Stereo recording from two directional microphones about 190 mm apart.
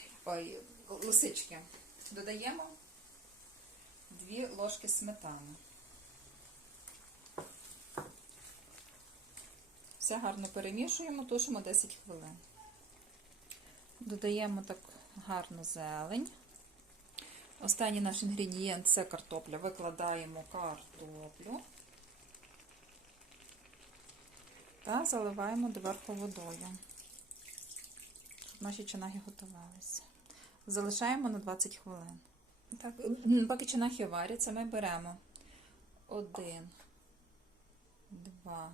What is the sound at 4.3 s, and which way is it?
Speech, 40° right (ahead or behind).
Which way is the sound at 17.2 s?
35° right (ahead or behind).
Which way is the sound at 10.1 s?
40° right (ahead or behind).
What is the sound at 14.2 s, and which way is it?
A woman's voice, 25° right (ahead or behind).